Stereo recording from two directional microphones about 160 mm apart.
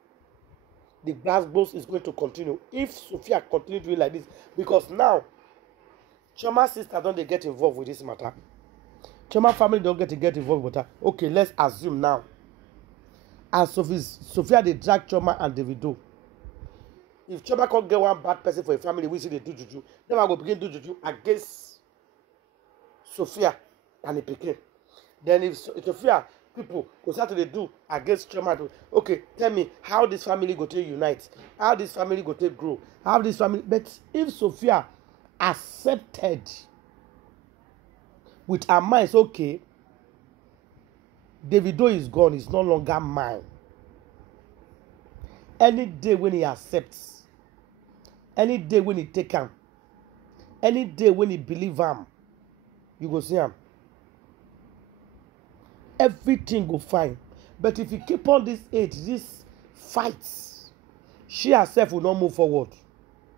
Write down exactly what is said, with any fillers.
the gbasgbos is going to continue if Sophia continue doing like this, because now Chioma's sister don't they get involved with this matter. Chioma family don't get to get involved with her. Okay, let's assume now, as Sophie's, Sophia they drag Chioma and Davido. If Chioma can't get one bad person for a family, we see they do juju. Then I go begin do juju against Sophia and the pikin. Then if Sophia people go start to do against Chioma, okay, tell me how this family go to unite, how this family go to grow, how this family. But if Sophia accepted with her mind, it's okay, Davido is gone, it's no longer mine. Any day when he accepts, any day when he take him, any day when he believe him, you go see him. Everything go fine. But if you keep on this age, this fights, she herself will not move forward.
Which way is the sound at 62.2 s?
25° right (ahead or behind).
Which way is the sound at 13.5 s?
15° right (ahead or behind).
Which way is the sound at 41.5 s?
15° right (ahead or behind).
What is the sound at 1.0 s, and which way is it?
Speech, 15° right (ahead or behind).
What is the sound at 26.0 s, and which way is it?
Speech, 15° right (ahead or behind).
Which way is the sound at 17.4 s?
15° right (ahead or behind).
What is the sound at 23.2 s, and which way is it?
Speech, 20° right (ahead or behind).